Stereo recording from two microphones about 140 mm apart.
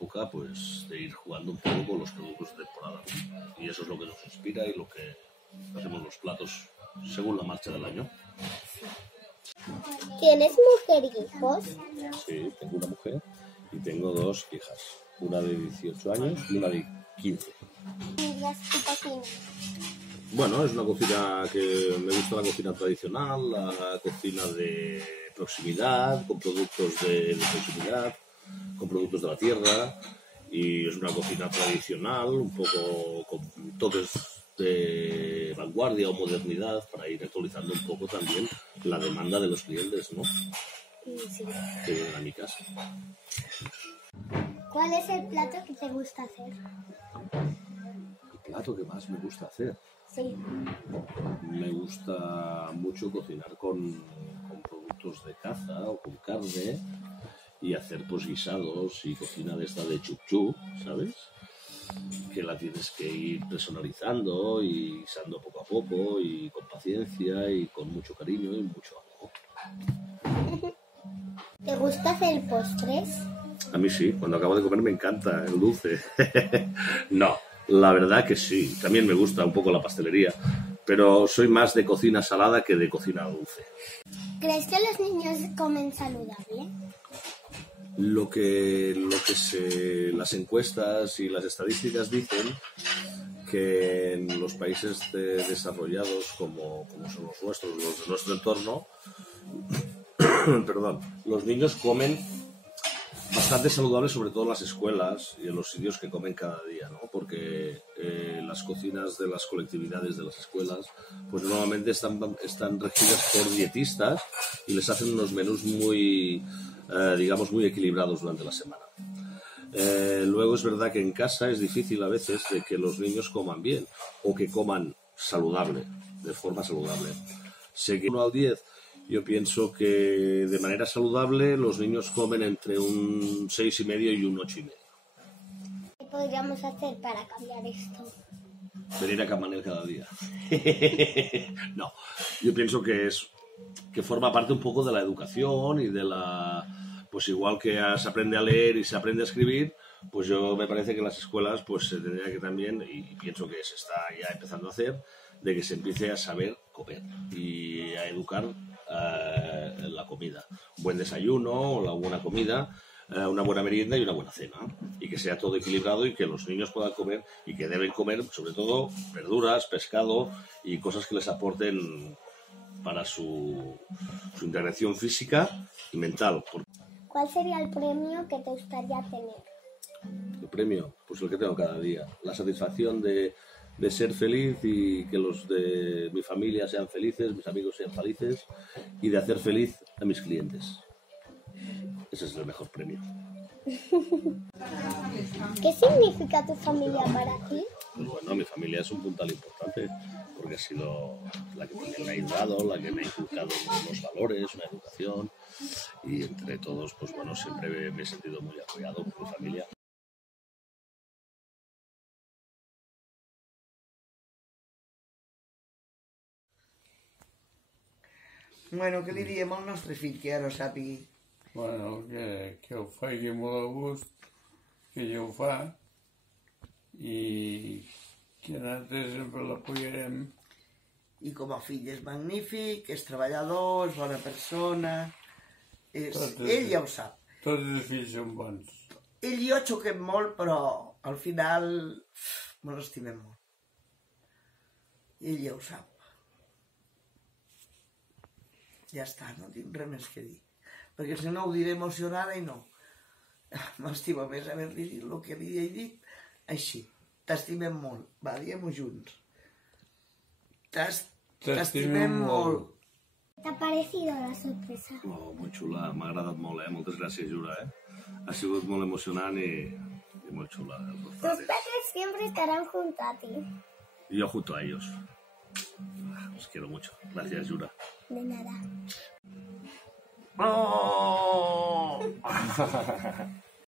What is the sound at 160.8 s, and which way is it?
Speech, centre (ahead or behind).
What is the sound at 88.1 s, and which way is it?
Speech, 15° right (ahead or behind).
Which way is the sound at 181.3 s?
Centre (ahead or behind).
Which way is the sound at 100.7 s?
Centre (ahead or behind).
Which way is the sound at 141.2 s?
5° left (ahead or behind).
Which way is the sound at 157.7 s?
5° left (ahead or behind).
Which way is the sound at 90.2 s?
10° right (ahead or behind).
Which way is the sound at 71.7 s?
10° left (ahead or behind).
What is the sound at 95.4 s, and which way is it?
Speech, 10° right (ahead or behind).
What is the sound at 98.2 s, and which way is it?
Speech, 15° right (ahead or behind).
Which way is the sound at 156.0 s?
Centre (ahead or behind).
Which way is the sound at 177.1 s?
25° left (ahead or behind).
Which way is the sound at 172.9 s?
Centre (ahead or behind).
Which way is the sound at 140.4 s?
15° left (ahead or behind).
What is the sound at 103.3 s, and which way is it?
Speech, centre (ahead or behind).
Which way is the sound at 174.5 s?
5° right (ahead or behind).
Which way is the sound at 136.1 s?
25° left (ahead or behind).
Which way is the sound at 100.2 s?
15° right (ahead or behind).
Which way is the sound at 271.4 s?
15° left (ahead or behind).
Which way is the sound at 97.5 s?
Centre (ahead or behind).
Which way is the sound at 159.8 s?
Centre (ahead or behind).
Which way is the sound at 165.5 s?
5° left (ahead or behind).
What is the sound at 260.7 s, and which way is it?
Speech, centre (ahead or behind).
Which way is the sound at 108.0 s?
5° right (ahead or behind).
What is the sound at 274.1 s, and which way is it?
Speech, centre (ahead or behind).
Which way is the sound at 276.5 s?
Centre (ahead or behind).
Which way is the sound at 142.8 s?
Centre (ahead or behind).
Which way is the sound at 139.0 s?
5° left (ahead or behind).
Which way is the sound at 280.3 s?
15° left (ahead or behind).